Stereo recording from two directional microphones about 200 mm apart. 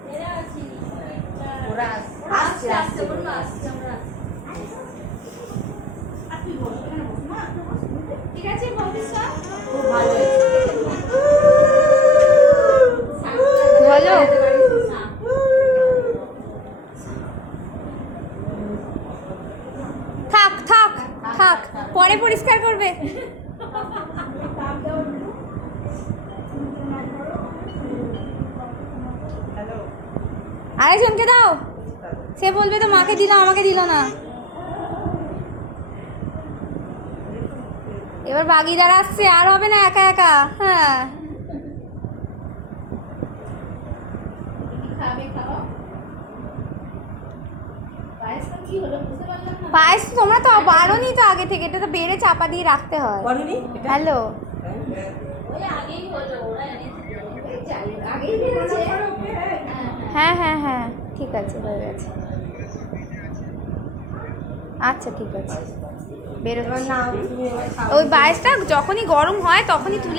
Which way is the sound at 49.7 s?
15° right (ahead or behind).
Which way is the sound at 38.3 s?
15° right (ahead or behind).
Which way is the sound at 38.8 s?
20° right (ahead or behind).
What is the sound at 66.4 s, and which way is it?
A woman's voice, 5° right (ahead or behind).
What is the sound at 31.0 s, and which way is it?
A woman's voice, 25° right (ahead or behind).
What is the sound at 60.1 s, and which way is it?
A woman's voice, 5° right (ahead or behind).